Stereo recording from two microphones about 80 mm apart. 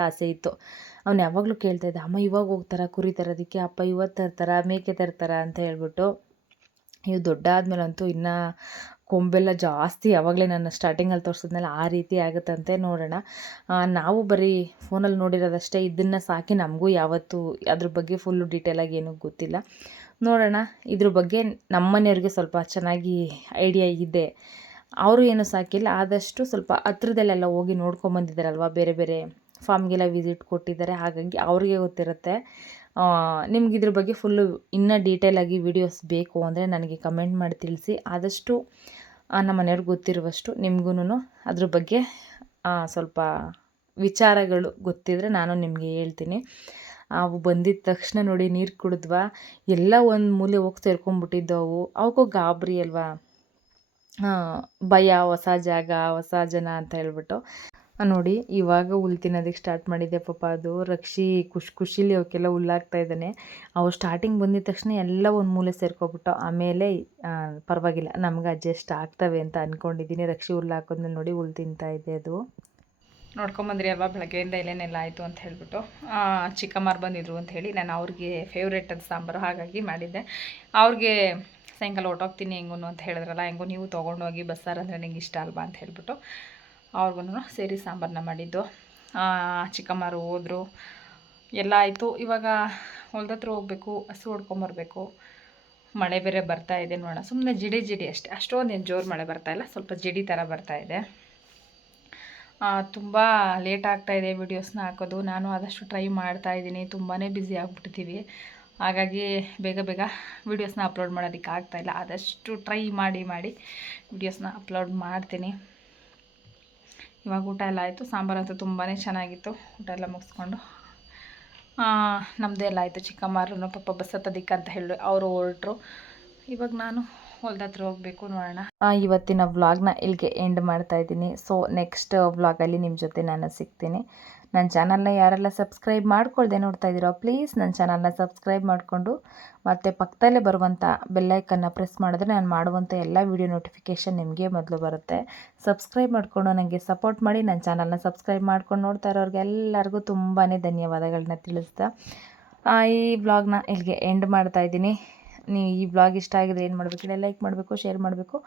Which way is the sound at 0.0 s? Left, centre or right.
Right.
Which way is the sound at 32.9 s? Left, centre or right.
Right.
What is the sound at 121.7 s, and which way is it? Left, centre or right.
A woman's voice, centre.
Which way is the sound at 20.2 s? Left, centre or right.
Right.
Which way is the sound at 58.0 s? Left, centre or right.
Right.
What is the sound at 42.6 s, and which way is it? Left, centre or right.
Speech, right.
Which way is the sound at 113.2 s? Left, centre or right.
Centre.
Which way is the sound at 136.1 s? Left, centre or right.
Right.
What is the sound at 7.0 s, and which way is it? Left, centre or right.
Speech, right.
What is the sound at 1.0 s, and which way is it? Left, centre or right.
Speech, right.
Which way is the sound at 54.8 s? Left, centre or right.
Right.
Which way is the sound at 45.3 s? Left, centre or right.
Right.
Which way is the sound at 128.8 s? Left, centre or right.
Right.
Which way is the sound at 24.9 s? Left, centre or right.
Right.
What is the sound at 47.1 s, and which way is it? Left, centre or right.
Speech, right.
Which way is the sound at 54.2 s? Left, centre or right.
Right.